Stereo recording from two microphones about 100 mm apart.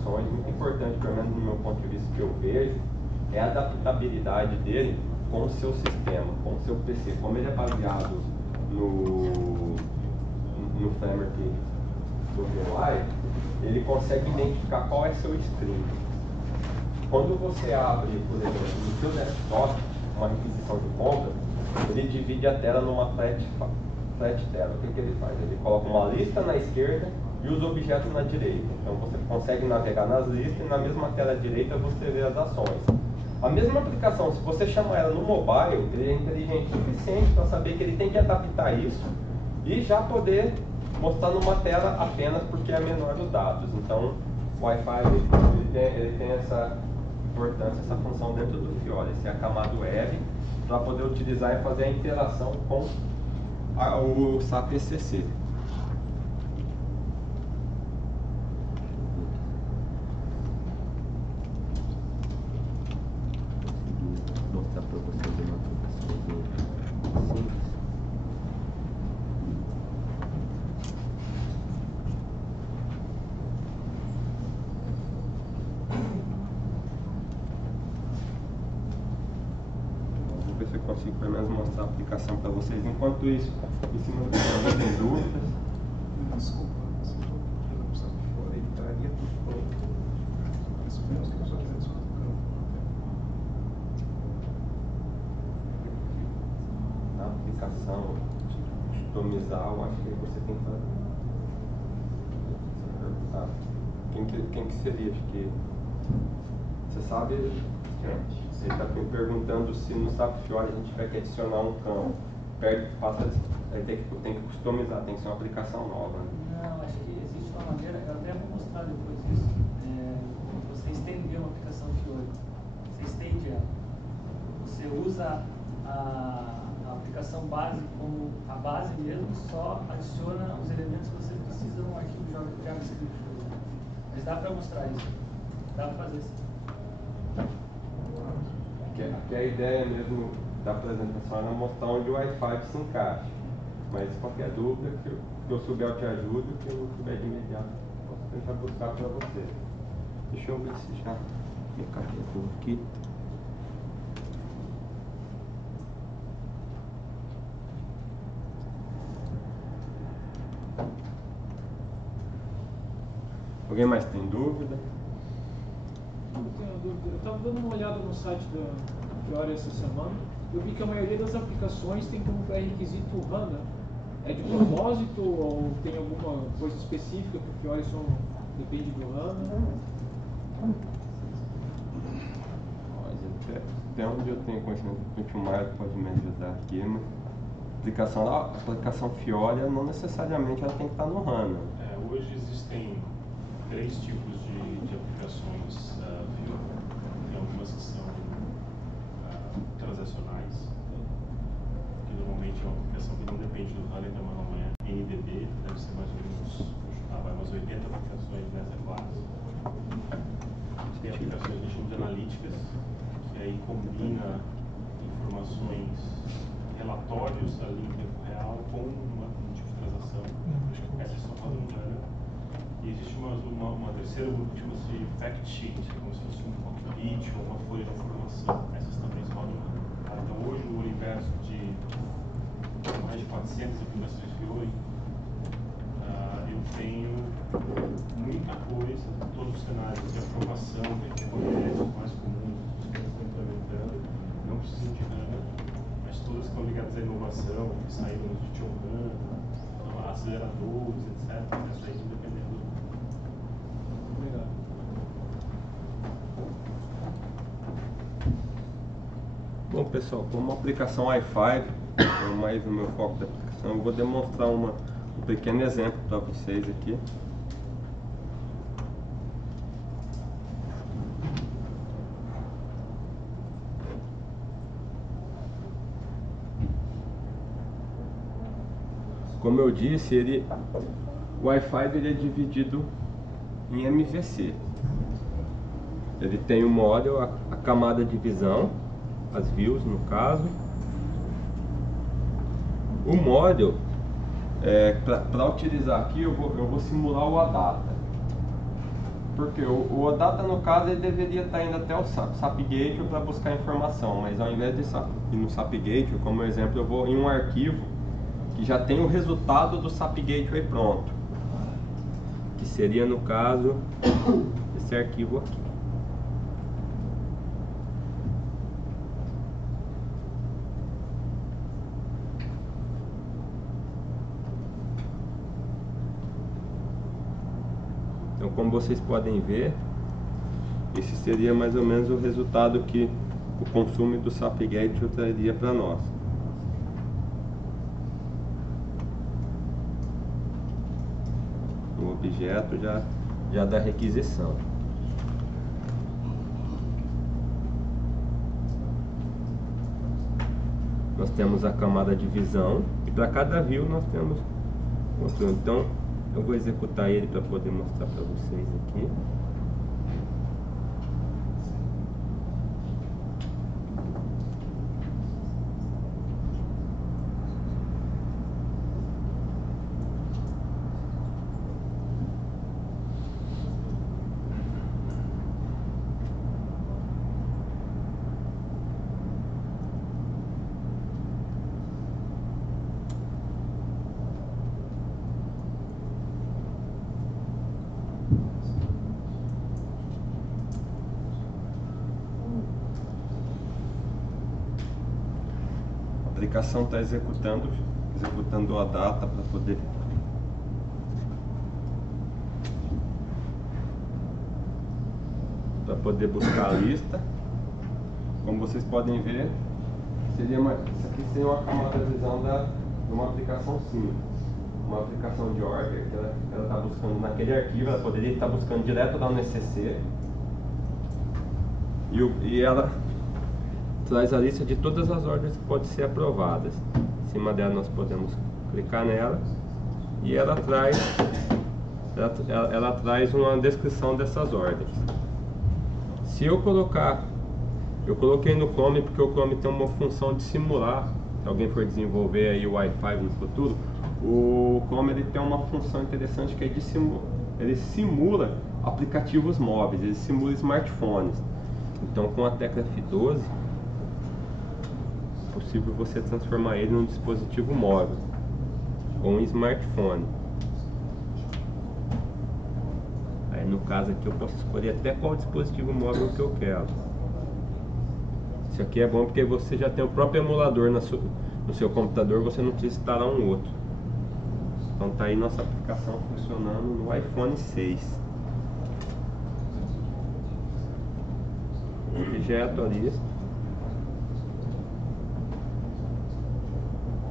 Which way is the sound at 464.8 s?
10° right (ahead or behind).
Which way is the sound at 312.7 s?
15° right (ahead or behind).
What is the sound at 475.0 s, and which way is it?
Speech, 10° right (ahead or behind).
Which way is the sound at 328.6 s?
10° right (ahead or behind).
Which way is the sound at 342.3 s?
10° right (ahead or behind).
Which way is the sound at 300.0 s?
5° left (ahead or behind).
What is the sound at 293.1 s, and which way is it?
A man's voice, 10° right (ahead or behind).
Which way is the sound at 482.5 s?
15° right (ahead or behind).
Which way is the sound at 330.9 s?
5° right (ahead or behind).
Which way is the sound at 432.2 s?
10° right (ahead or behind).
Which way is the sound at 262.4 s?
10° right (ahead or behind).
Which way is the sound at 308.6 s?
5° left (ahead or behind).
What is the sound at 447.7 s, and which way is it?
Speech, 5° right (ahead or behind).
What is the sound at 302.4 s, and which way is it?
A man's voice, 5° left (ahead or behind).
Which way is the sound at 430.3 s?
10° right (ahead or behind).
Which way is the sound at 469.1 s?
5° right (ahead or behind).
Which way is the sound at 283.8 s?
5° right (ahead or behind).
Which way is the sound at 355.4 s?
20° right (ahead or behind).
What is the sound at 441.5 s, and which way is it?
Speech, 10° right (ahead or behind).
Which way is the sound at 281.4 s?
5° right (ahead or behind).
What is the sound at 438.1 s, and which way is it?
Speech, 10° right (ahead or behind).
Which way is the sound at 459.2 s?
10° right (ahead or behind).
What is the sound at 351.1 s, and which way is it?
A man's voice, 15° right (ahead or behind).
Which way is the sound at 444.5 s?
Centre (ahead or behind).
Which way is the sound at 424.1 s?
10° right (ahead or behind).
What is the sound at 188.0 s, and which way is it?
Speech, 5° left (ahead or behind).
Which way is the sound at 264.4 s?
5° right (ahead or behind).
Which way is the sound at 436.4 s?
10° right (ahead or behind).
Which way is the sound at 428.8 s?
15° right (ahead or behind).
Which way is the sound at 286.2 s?
10° right (ahead or behind).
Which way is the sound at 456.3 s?
5° right (ahead or behind).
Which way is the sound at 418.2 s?
15° left (ahead or behind).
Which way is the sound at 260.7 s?
10° right (ahead or behind).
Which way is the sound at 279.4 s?
15° right (ahead or behind).